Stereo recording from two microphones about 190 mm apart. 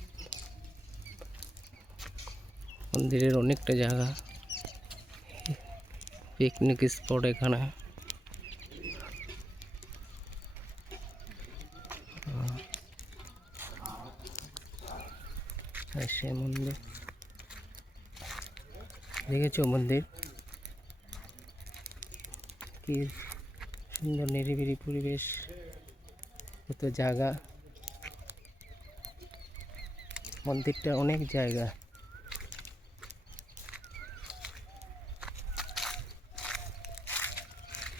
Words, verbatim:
মন্দিরের অনেকটা জায়গা, পিকনিক স্পট এখানে। সে মন্দির দেখেছো, মন্দির কি সুন্দর নিরিবিলি পরিবেশ, কত জায়গা। মন্দিরটা অনেক জায়গা।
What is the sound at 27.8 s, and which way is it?
Bird, 5° right (ahead or behind).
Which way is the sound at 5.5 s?
75° left (ahead or behind).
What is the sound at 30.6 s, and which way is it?
Speech, 15° left (ahead or behind).